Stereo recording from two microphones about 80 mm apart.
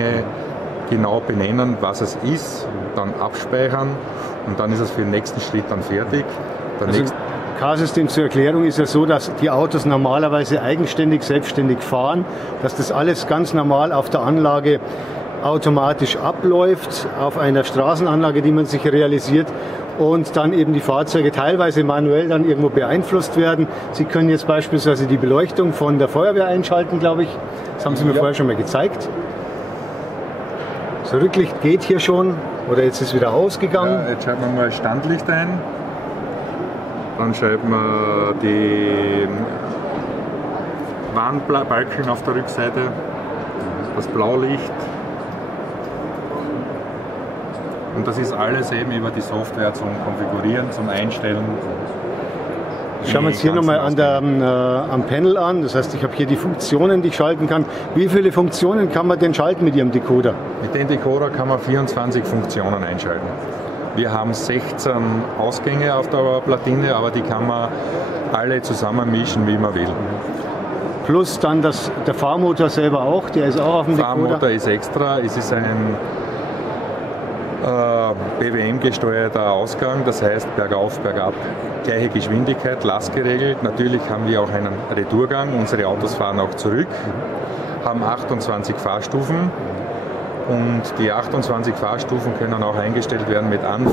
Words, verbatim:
genau benennen, was es ist, dann abspeichern und dann ist es für den nächsten Schritt dann fertig. Der also K-System zur Erklärung ist ja so, dass die Autos normalerweise eigenständig, selbstständig fahren, dass das alles ganz normal auf der Anlage automatisch abläuft, auf einer Straßenanlage, die man sich realisiert, und dann eben die Fahrzeuge teilweise manuell dann irgendwo beeinflusst werden. Sie können jetzt beispielsweise die Beleuchtung von der Feuerwehr einschalten, glaube ich. Das haben Sie mir ja vorher schon mal gezeigt. Das Rücklicht geht hier schon, oder jetzt ist wieder ausgegangen. Ja, jetzt schalten wir mal Standlicht ein. Dann schalten wir die Warnbalken auf der Rückseite, das Blaulicht. Und das ist alles eben über die Software zum Konfigurieren, zum Einstellen. Schauen wir uns hier nochmal an der, äh, am Panel an. Das heißt, ich habe hier die Funktionen, die ich schalten kann. Wie viele Funktionen kann man denn schalten mit Ihrem Decoder? Mit dem Decoder kann man vierundzwanzig Funktionen einschalten. Wir haben sechzehn Ausgänge auf der Platine, aber die kann man alle zusammenmischen, wie man will. Plus dann das, der Fahrmotor selber auch, der ist auch auf dem Decoder? Der Fahrmotor ist extra. Es ist ein B W M-gesteuerter Ausgang, das heißt bergauf, bergab, gleiche Geschwindigkeit, lastgeregelt. Natürlich haben wir auch einen Retourgang, unsere Autos fahren auch zurück, haben achtundzwanzig Fahrstufen und die achtundzwanzig Fahrstufen können auch eingestellt werden mit An-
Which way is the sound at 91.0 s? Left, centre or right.
Right.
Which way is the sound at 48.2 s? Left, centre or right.
Right.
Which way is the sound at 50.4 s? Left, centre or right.
Right.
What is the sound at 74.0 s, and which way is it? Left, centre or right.
Speech, right.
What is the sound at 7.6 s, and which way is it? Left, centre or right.
Speech, centre.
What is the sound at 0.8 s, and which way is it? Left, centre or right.
Speech, right.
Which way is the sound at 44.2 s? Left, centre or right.
Right.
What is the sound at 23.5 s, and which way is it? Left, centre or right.
Speech, centre.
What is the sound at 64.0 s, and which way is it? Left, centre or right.
Speech, right.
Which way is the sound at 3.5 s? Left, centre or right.
Right.